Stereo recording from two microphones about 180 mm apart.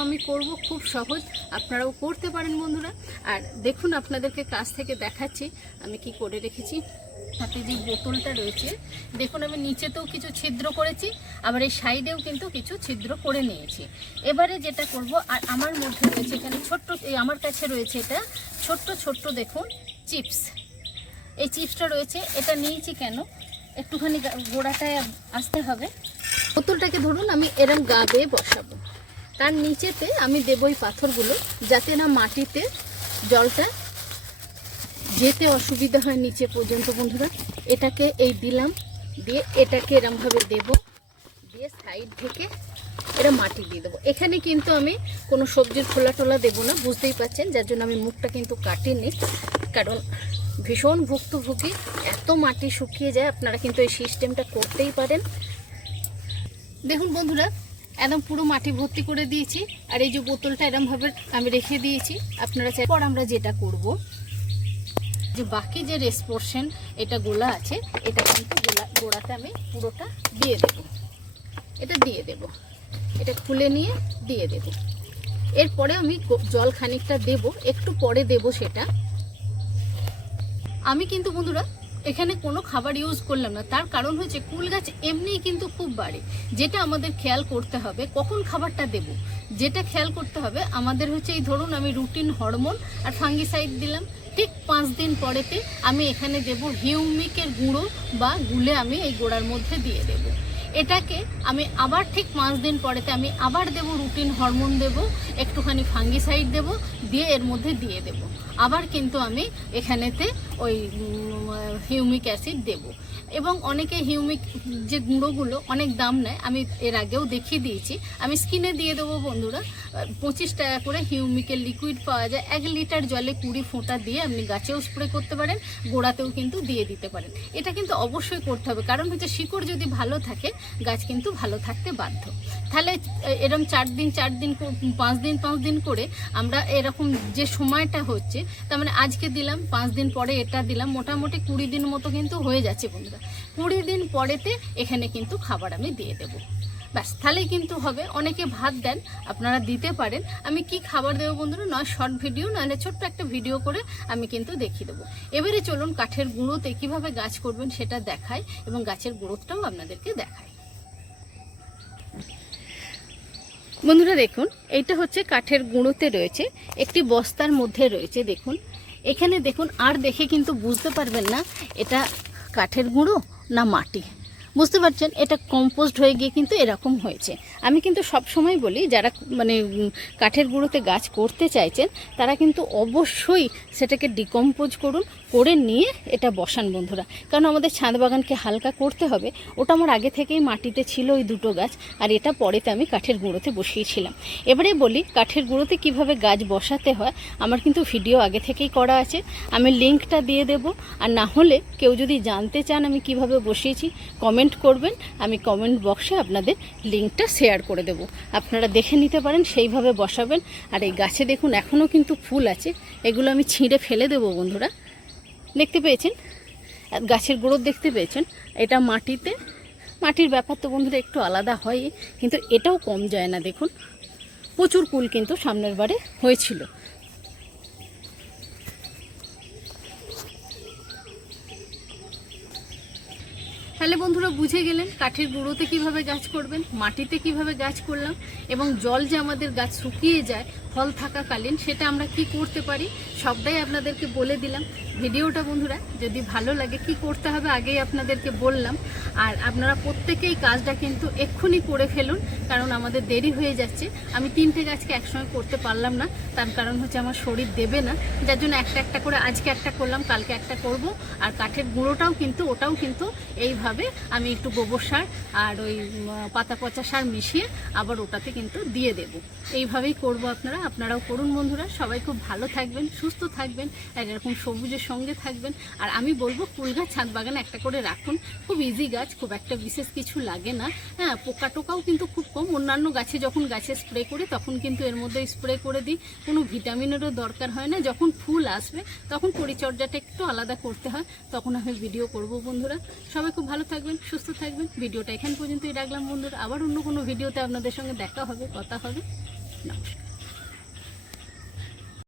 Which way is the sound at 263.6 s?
5° right (ahead or behind).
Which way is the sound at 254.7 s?
Centre (ahead or behind).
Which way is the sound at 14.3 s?
Centre (ahead or behind).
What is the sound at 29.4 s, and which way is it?
Speech, 70° right (ahead or behind).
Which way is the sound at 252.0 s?
Centre (ahead or behind).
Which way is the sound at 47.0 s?
60° right (ahead or behind).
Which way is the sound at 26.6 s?
70° right (ahead or behind).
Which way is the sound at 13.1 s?
10° left (ahead or behind).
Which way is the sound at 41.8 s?
60° right (ahead or behind).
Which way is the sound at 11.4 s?
5° left (ahead or behind).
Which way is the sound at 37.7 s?
65° right (ahead or behind).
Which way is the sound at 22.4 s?
5° left (ahead or behind).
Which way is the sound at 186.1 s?
Centre (ahead or behind).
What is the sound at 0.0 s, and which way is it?
Chirp, centre (ahead or behind).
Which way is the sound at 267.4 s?
Centre (ahead or behind).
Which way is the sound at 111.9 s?
Centre (ahead or behind).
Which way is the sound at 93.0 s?
5° right (ahead or behind).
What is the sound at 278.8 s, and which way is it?
Speech, centre (ahead or behind).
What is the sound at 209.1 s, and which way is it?
Speech, 5° right (ahead or behind).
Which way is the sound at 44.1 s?
55° right (ahead or behind).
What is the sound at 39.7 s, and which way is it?
Speech, 60° right (ahead or behind).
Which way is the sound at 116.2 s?
Centre (ahead or behind).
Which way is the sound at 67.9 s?
20° left (ahead or behind).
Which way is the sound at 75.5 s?
55° right (ahead or behind).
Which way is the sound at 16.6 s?
10° left (ahead or behind).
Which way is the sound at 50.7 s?
60° right (ahead or behind).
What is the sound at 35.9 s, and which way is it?
Speech, 65° right (ahead or behind).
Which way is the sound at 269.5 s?
Centre (ahead or behind).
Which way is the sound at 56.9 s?
50° right (ahead or behind).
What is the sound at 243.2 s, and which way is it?
A woman's voice, centre (ahead or behind).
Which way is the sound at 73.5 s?
60° right (ahead or behind).